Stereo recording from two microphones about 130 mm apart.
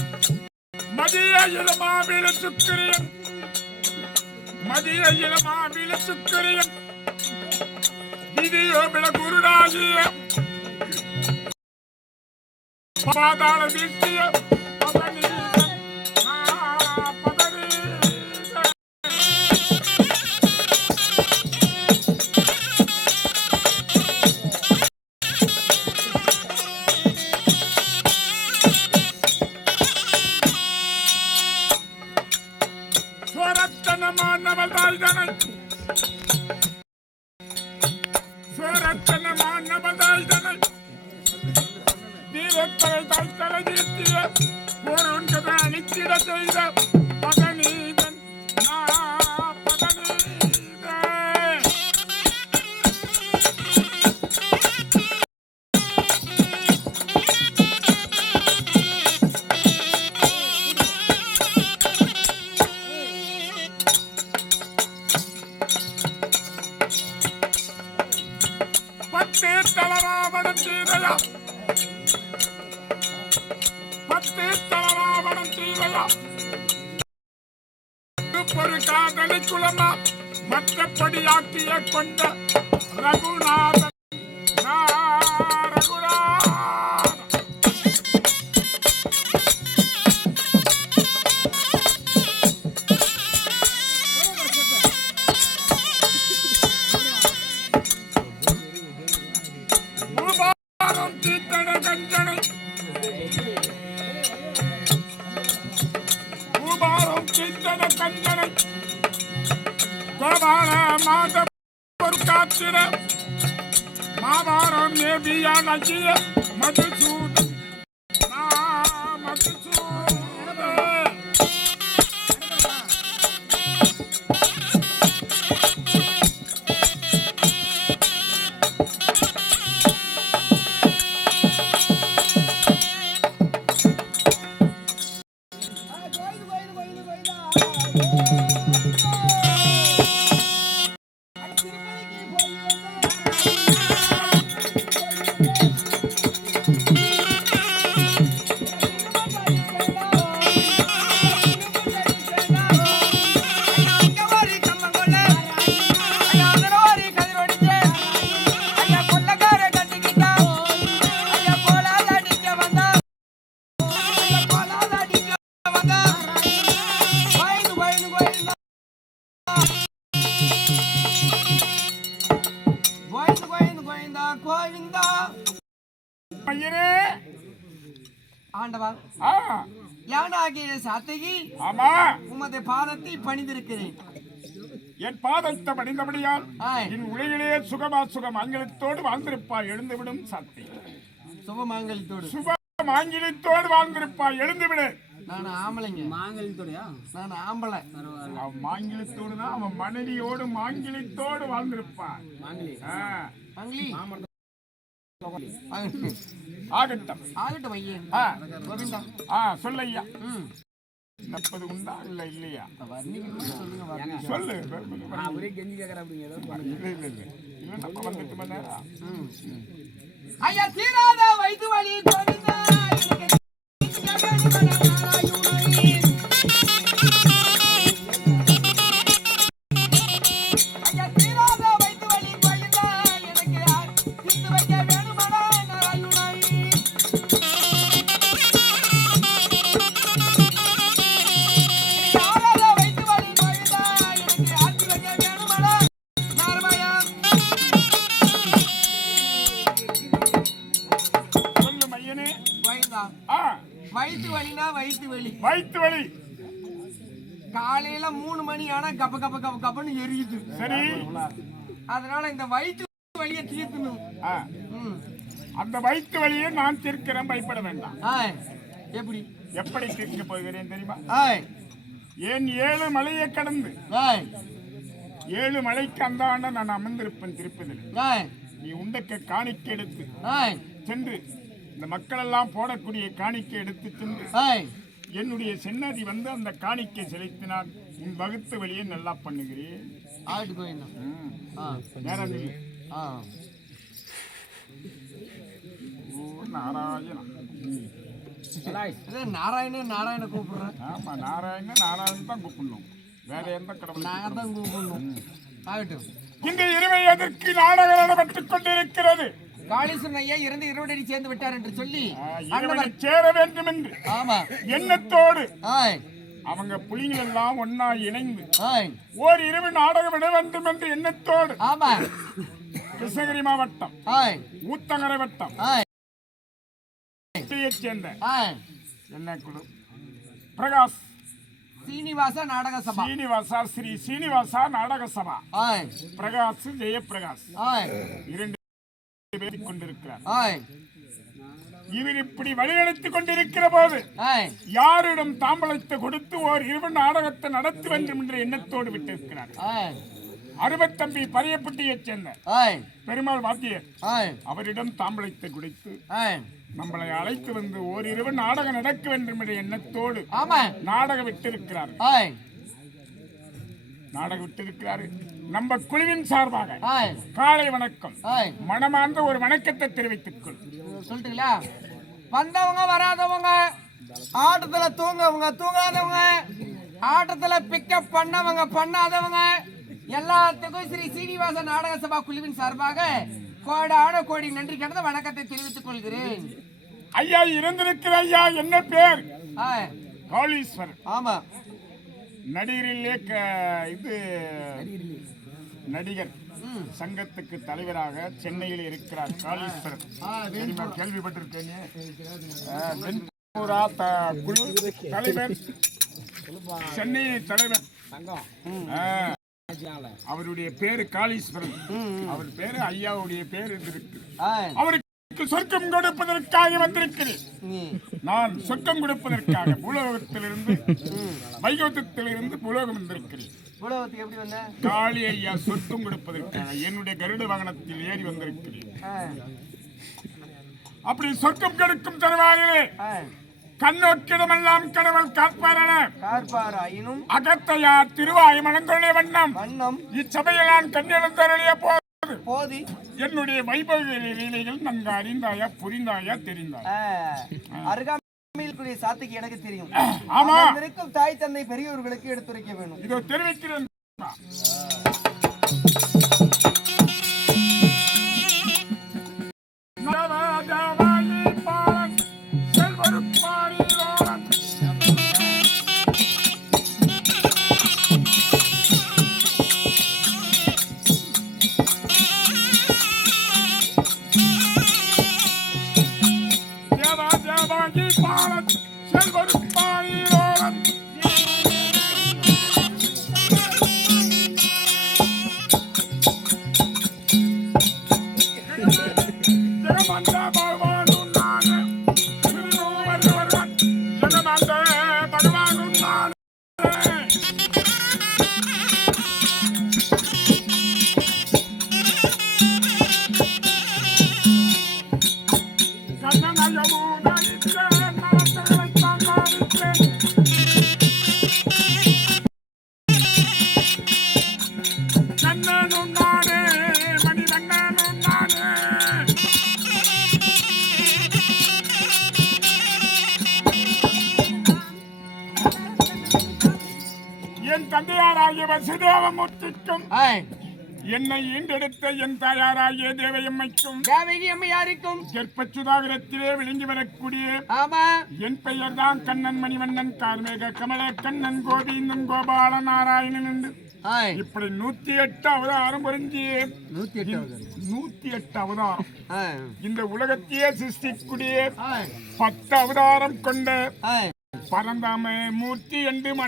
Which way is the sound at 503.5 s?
55° right (ahead or behind).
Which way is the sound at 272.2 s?
5° right (ahead or behind).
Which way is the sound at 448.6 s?
10° right (ahead or behind).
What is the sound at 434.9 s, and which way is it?
Speech, 40° right (ahead or behind).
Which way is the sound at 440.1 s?
5° left (ahead or behind).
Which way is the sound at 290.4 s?
Centre (ahead or behind).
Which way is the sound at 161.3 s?
10° right (ahead or behind).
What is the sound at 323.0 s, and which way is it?
A man's voice, centre (ahead or behind).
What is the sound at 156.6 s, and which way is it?
Music, 15° right (ahead or behind).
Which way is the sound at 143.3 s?
5° right (ahead or behind).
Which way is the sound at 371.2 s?
10° left (ahead or behind).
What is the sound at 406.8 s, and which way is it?
Speech, centre (ahead or behind).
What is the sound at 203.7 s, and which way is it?
A man's voice, 15° left (ahead or behind).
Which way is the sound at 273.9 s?
5° left (ahead or behind).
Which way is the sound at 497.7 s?
10° right (ahead or behind).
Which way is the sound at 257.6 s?
10° left (ahead or behind).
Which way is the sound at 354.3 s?
5° left (ahead or behind).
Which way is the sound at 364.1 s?
10° left (ahead or behind).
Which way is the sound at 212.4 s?
10° left (ahead or behind).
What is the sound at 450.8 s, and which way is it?
Speech, 15° right (ahead or behind).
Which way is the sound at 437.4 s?
40° right (ahead or behind).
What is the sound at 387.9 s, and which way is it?
Speech, 35° right (ahead or behind).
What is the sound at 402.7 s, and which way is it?
A man's voice, 5° right (ahead or behind).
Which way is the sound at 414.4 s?
5° right (ahead or behind).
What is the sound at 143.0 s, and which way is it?
Music, 10° left (ahead or behind).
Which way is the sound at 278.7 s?
5° left (ahead or behind).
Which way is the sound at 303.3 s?
Centre (ahead or behind).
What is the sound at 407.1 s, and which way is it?
A man's voice, 15° left (ahead or behind).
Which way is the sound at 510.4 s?
55° right (ahead or behind).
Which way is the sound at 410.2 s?
15° left (ahead or behind).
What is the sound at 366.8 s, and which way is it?
Speech, 10° left (ahead or behind).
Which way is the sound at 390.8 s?
10° left (ahead or behind).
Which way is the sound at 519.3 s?
55° right (ahead or behind).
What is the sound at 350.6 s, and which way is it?
Speech, 40° right (ahead or behind).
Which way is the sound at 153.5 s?
55° right (ahead or behind).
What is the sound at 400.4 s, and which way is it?
Speech, 35° right (ahead or behind).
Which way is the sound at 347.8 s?
Centre (ahead or behind).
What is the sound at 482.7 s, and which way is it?
Music, 10° right (ahead or behind).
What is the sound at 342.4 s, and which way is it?
Speech, centre (ahead or behind).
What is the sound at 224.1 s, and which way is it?
Music, 10° left (ahead or behind).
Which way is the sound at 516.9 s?
35° right (ahead or behind).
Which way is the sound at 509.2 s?
35° right (ahead or behind).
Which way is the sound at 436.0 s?
5° right (ahead or behind).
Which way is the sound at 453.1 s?
5° left (ahead or behind).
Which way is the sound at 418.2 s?
10° left (ahead or behind).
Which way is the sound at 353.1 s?
40° right (ahead or behind).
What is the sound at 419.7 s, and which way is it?
A man's voice, 10° right (ahead or behind).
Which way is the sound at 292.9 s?
Centre (ahead or behind).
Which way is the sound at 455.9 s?
5° right (ahead or behind).